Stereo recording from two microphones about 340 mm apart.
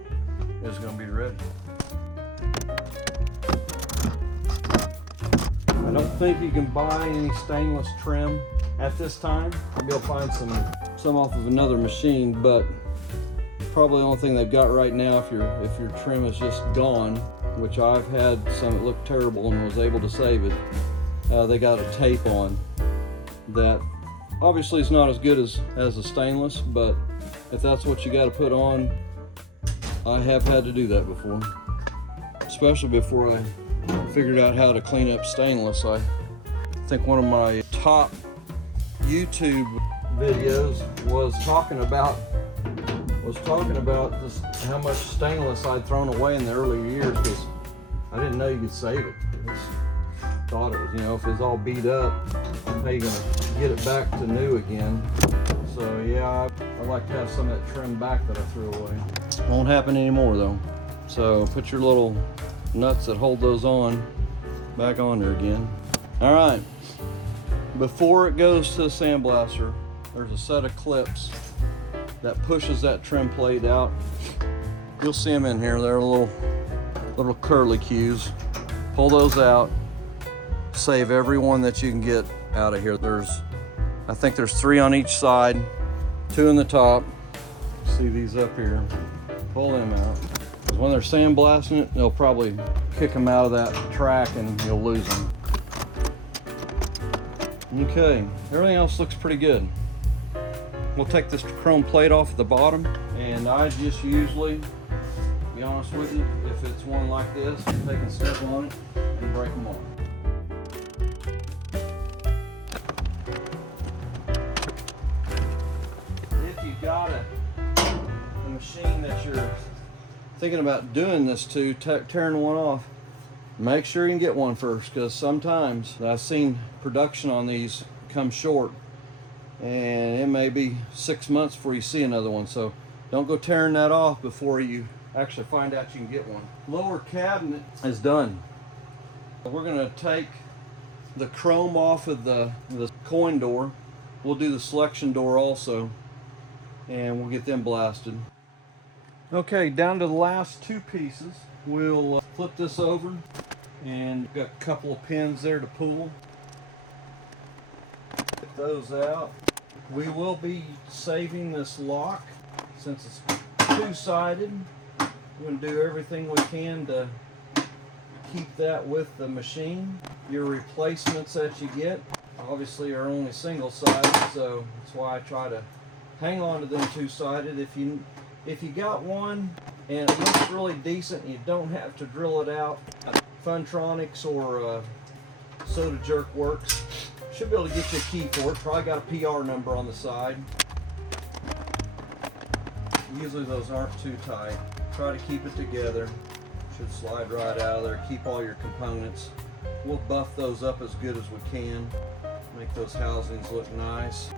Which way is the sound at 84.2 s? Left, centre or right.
Centre.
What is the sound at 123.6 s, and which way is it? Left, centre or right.
Speech, centre.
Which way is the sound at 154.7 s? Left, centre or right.
Right.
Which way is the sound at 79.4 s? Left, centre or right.
Centre.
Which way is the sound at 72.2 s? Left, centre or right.
Right.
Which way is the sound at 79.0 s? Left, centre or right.
Right.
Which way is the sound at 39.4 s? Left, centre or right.
Right.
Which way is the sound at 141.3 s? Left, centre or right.
Right.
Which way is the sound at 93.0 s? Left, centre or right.
Centre.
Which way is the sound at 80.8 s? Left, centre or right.
Centre.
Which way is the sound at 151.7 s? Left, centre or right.
Right.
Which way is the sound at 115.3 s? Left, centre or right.
Centre.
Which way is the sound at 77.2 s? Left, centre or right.
Centre.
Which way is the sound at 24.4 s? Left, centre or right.
Centre.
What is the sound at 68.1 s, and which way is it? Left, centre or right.
Speech, right.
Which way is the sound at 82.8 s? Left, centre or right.
Right.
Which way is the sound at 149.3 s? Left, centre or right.
Centre.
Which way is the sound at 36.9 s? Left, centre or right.
Right.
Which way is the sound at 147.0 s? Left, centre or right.
Centre.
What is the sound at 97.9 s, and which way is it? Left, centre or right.
Speech, right.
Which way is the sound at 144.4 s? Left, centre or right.
Centre.